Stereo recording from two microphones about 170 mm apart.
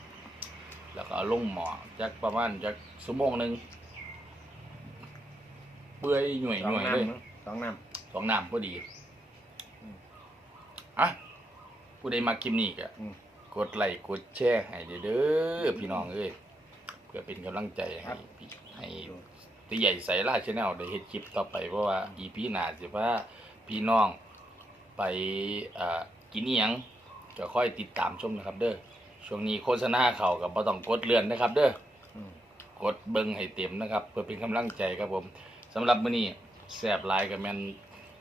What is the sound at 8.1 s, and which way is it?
Speech, 10° right (ahead or behind).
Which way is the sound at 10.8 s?
10° right (ahead or behind).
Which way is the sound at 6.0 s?
10° right (ahead or behind).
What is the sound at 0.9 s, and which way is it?
Speech, 5° right (ahead or behind).